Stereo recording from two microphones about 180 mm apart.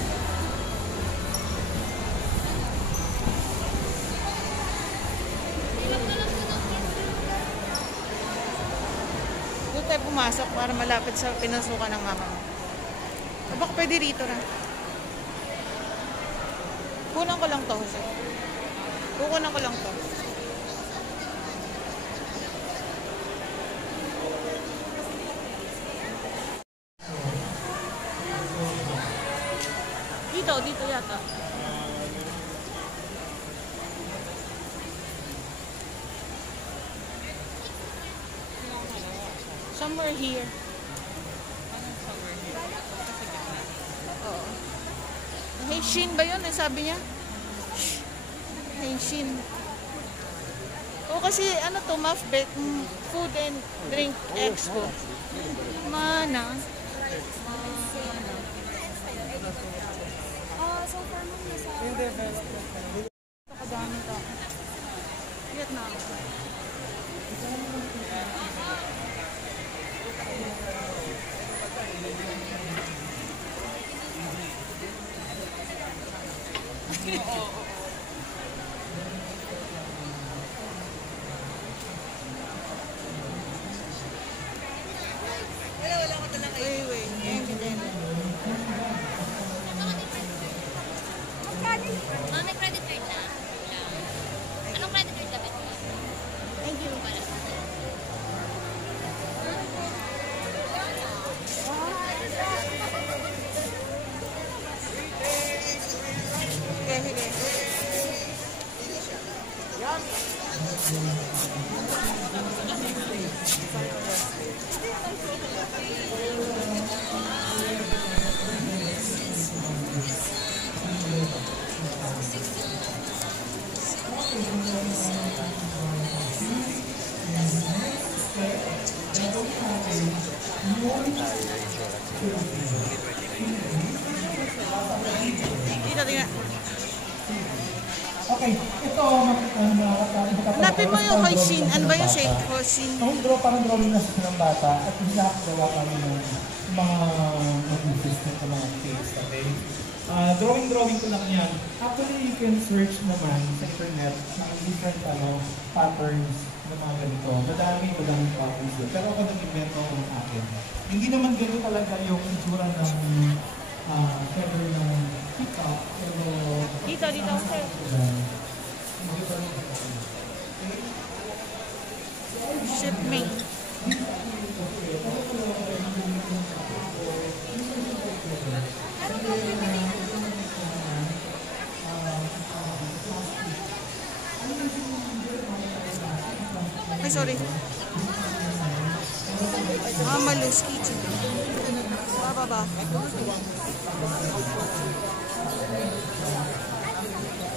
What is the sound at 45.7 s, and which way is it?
Speech, 20° right (ahead or behind).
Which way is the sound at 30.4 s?
25° right (ahead or behind).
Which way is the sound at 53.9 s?
5° right (ahead or behind).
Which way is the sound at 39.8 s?
30° right (ahead or behind).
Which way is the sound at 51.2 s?
5° left (ahead or behind).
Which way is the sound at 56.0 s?
5° right (ahead or behind).